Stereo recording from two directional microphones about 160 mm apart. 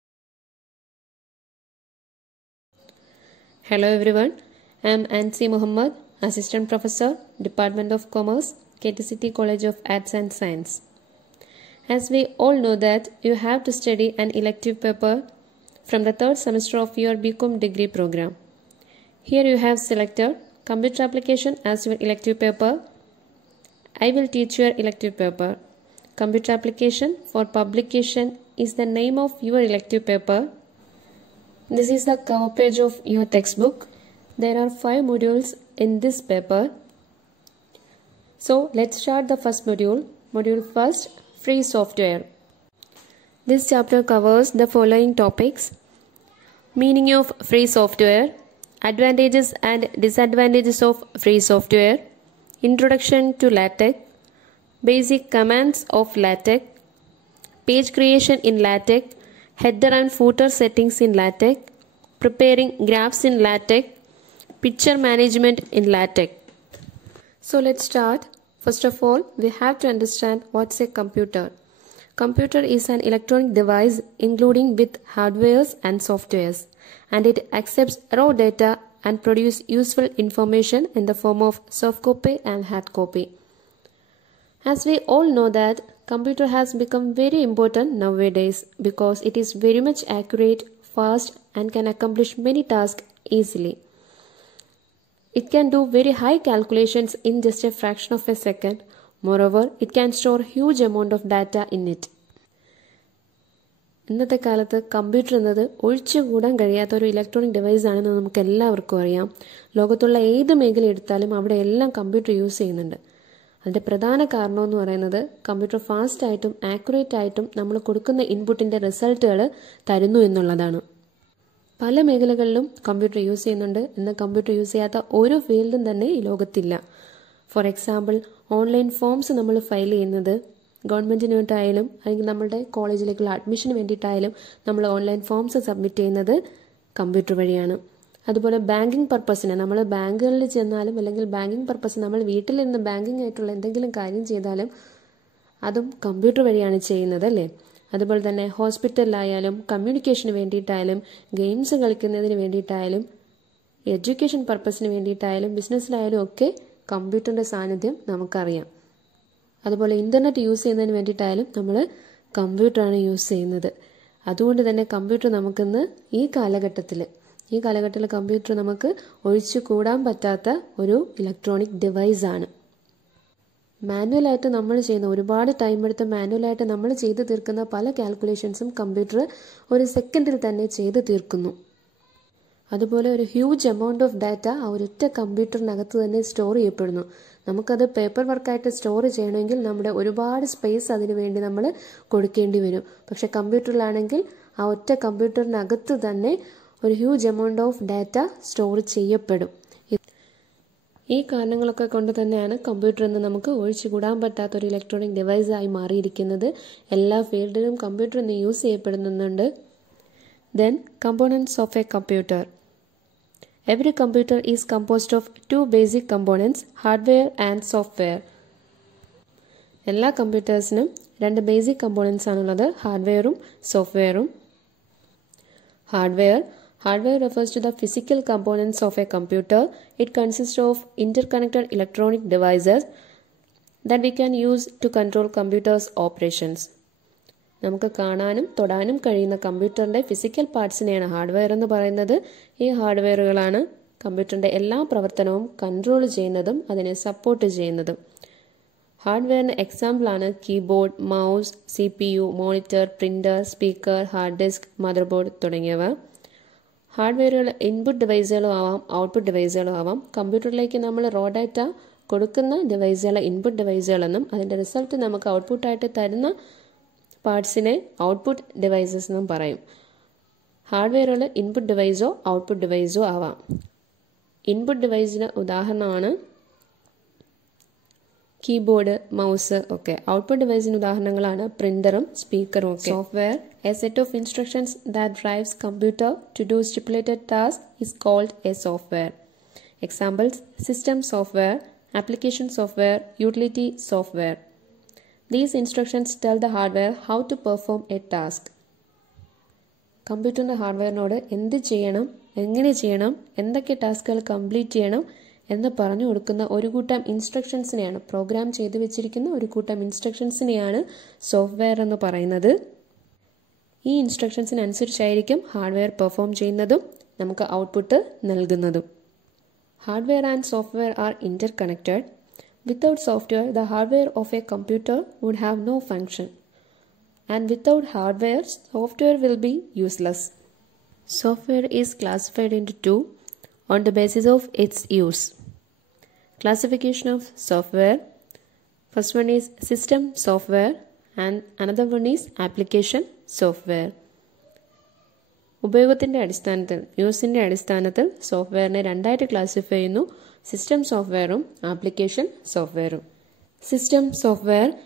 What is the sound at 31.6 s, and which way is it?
A woman's voice, 40° right (ahead or behind).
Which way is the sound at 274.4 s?
35° right (ahead or behind).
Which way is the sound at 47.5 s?
55° right (ahead or behind).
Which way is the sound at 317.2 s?
30° right (ahead or behind).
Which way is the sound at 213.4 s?
45° right (ahead or behind).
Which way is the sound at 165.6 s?
35° right (ahead or behind).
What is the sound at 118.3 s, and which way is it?
Speech, 35° right (ahead or behind).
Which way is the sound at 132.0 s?
30° right (ahead or behind).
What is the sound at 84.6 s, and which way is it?
A woman's voice, 40° right (ahead or behind).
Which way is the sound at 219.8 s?
40° right (ahead or behind).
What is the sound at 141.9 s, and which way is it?
A woman's voice, 30° right (ahead or behind).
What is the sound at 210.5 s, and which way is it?
A woman's voice, 45° right (ahead or behind).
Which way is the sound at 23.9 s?
40° right (ahead or behind).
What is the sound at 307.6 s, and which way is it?
A woman's voice, 25° right (ahead or behind).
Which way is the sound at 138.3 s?
30° right (ahead or behind).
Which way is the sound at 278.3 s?
40° right (ahead or behind).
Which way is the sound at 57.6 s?
55° right (ahead or behind).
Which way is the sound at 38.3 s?
30° right (ahead or behind).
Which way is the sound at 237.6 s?
40° right (ahead or behind).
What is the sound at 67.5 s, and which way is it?
A woman's voice, 55° right (ahead or behind).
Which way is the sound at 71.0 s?
55° right (ahead or behind).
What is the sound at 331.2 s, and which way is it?
Speech, 50° right (ahead or behind).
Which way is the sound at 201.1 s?
40° right (ahead or behind).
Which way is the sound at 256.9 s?
40° right (ahead or behind).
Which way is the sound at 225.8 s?
40° right (ahead or behind).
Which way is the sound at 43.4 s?
55° right (ahead or behind).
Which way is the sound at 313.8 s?
35° right (ahead or behind).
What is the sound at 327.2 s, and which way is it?
A woman's voice, 40° right (ahead or behind).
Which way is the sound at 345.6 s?
45° right (ahead or behind).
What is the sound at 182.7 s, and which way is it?
A woman's voice, 30° right (ahead or behind).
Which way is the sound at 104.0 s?
45° right (ahead or behind).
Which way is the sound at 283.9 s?
35° right (ahead or behind).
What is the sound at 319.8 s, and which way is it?
A woman's voice, 35° right (ahead or behind).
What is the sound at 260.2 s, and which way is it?
Speech, 35° right (ahead or behind).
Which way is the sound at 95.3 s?
40° right (ahead or behind).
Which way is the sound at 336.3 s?
50° right (ahead or behind).